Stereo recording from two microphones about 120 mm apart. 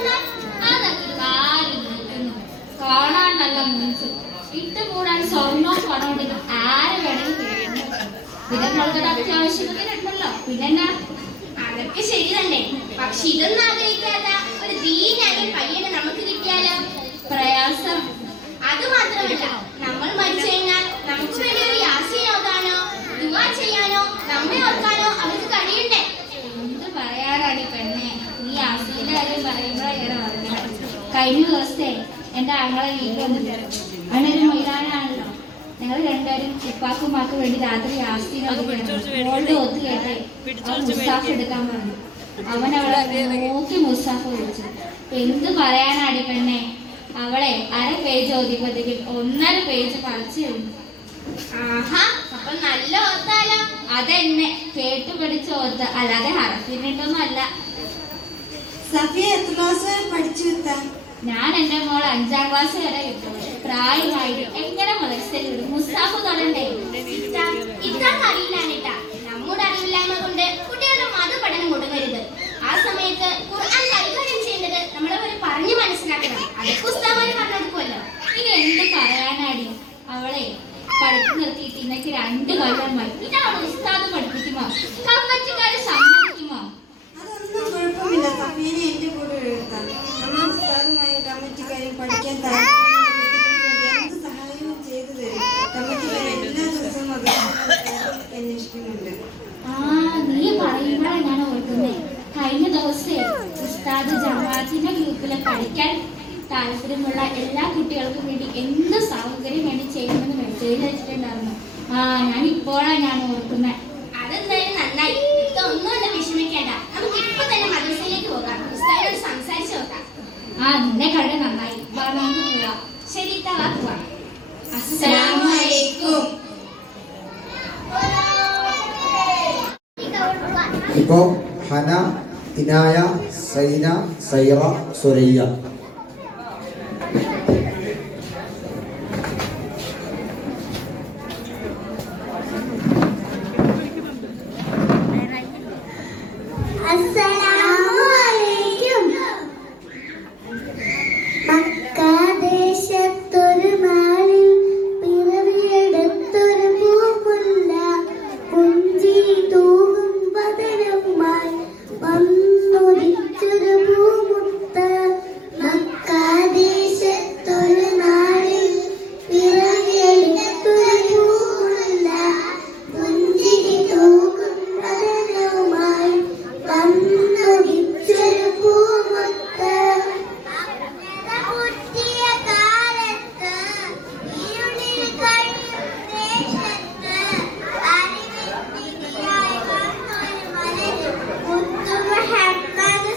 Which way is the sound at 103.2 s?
25° right (ahead or behind).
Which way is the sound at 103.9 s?
Centre (ahead or behind).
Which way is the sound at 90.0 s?
25° right (ahead or behind).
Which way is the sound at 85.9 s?
25° right (ahead or behind).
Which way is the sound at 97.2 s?
60° left (ahead or behind).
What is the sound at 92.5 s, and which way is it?
Baby cry, 25° right (ahead or behind).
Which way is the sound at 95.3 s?
25° right (ahead or behind).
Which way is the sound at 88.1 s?
Centre (ahead or behind).